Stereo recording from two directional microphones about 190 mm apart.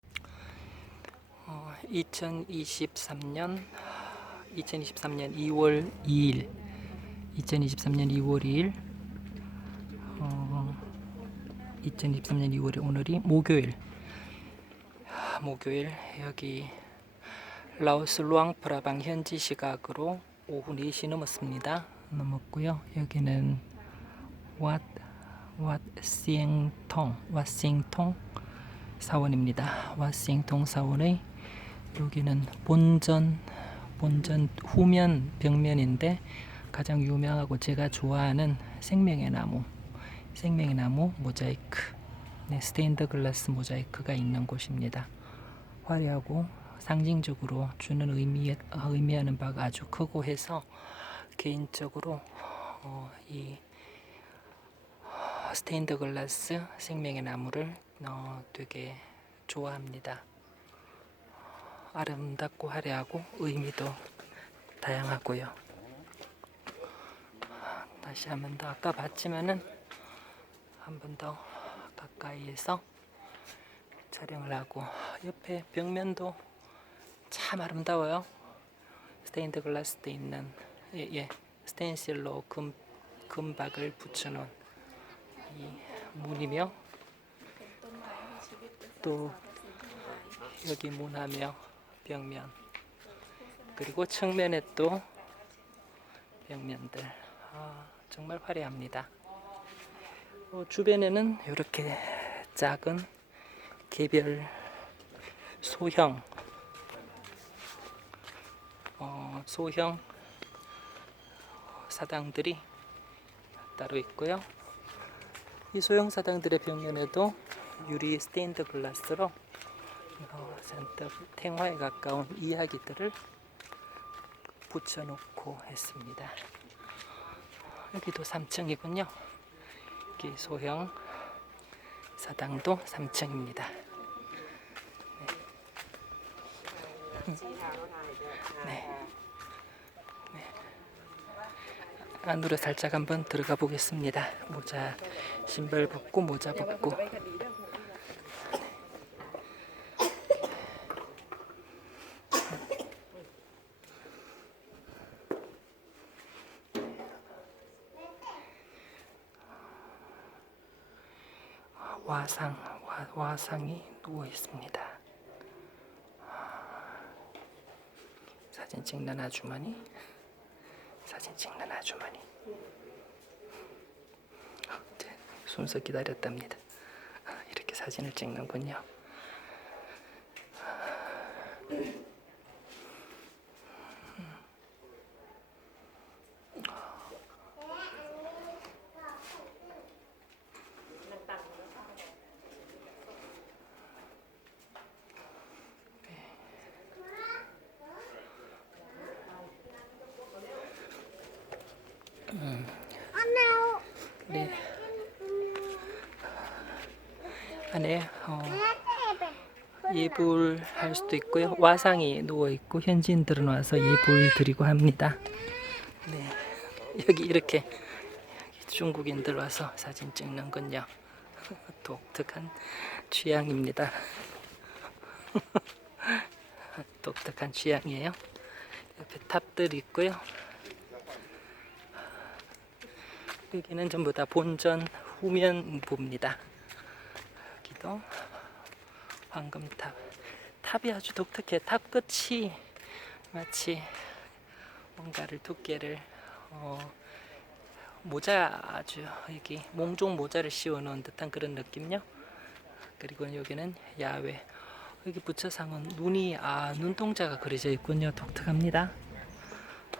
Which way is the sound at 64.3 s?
10° right (ahead or behind).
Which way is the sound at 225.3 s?
5° right (ahead or behind).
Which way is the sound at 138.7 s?
5° right (ahead or behind).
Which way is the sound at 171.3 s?
5° right (ahead or behind).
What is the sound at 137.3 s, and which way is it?
Speech, 30° right (ahead or behind).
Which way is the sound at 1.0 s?
Centre (ahead or behind).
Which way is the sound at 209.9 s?
5° left (ahead or behind).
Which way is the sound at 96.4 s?
5° left (ahead or behind).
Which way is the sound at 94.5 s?
5° left (ahead or behind).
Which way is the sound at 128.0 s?
5° left (ahead or behind).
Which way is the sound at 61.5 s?
Centre (ahead or behind).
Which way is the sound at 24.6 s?
5° right (ahead or behind).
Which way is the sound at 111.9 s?
Centre (ahead or behind).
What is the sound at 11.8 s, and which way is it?
Speech, 10° right (ahead or behind).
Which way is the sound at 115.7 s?
15° left (ahead or behind).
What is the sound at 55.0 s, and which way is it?
Speech, centre (ahead or behind).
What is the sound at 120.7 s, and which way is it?
Speech, 10° left (ahead or behind).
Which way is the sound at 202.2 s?
20° right (ahead or behind).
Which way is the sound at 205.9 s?
15° right (ahead or behind).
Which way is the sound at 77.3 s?
Centre (ahead or behind).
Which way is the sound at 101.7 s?
15° left (ahead or behind).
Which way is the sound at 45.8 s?
15° left (ahead or behind).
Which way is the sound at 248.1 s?
Centre (ahead or behind).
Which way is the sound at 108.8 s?
5° right (ahead or behind).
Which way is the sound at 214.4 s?
5° right (ahead or behind).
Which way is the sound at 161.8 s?
5° right (ahead or behind).